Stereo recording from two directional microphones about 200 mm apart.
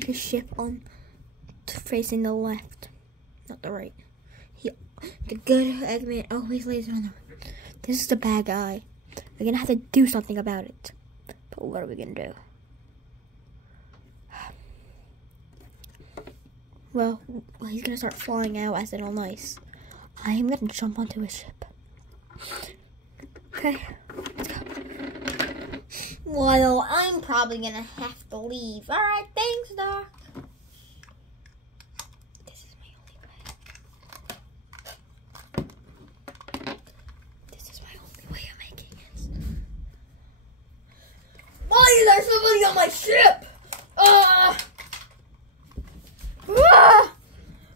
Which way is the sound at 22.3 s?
30° right (ahead or behind).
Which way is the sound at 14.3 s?
45° right (ahead or behind).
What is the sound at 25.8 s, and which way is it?
A woman's voice, 45° right (ahead or behind).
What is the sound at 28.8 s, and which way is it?
Child singing, 25° right (ahead or behind).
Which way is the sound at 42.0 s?
40° right (ahead or behind).